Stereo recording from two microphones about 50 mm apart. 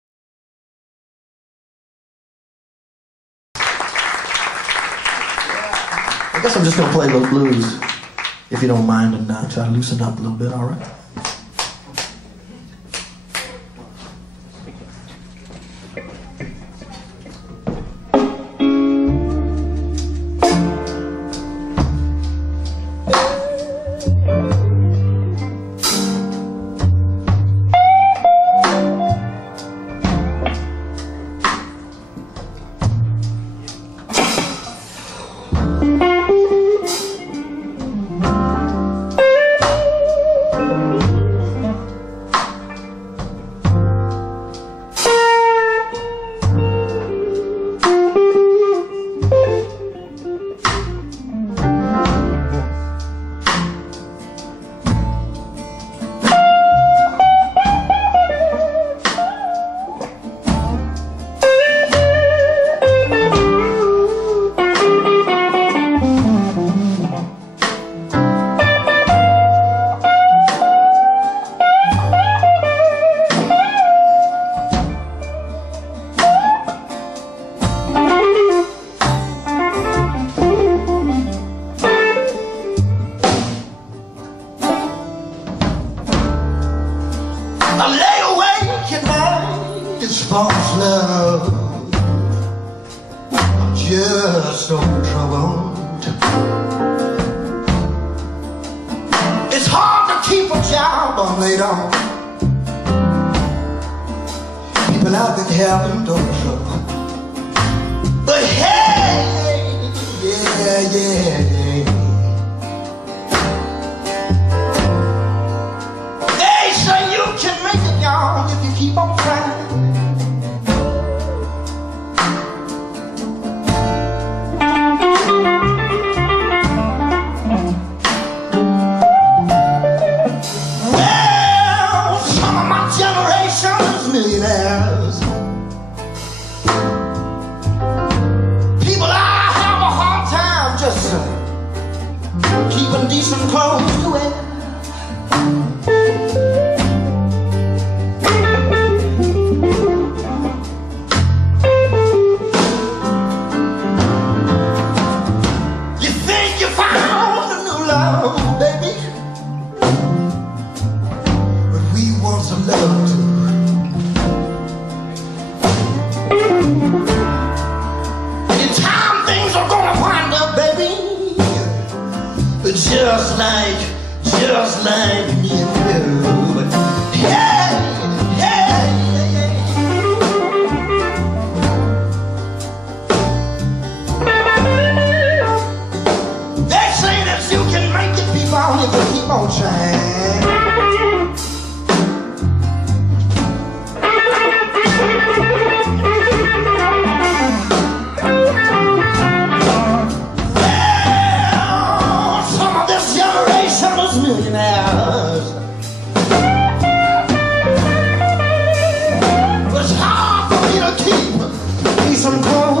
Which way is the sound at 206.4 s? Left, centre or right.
Centre.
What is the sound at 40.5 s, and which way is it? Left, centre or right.
Music, centre.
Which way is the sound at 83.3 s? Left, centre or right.
Centre.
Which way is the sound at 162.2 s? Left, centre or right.
Right.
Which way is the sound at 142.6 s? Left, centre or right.
Centre.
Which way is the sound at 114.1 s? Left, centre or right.
Right.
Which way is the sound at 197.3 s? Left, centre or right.
Centre.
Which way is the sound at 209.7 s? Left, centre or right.
Right.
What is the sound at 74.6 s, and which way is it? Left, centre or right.
Music, centre.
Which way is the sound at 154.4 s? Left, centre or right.
Right.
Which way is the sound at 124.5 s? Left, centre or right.
Centre.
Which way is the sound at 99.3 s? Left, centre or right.
Centre.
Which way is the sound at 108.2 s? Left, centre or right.
Right.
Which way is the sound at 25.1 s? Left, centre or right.
Centre.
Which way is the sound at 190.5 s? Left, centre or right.
Centre.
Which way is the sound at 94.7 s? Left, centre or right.
Centre.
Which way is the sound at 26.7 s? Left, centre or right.
Right.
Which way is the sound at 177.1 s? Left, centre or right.
Centre.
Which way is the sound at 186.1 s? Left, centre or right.
Right.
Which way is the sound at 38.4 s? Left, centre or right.
Centre.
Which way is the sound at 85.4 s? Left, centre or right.
Right.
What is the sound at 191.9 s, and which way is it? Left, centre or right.
Music, centre.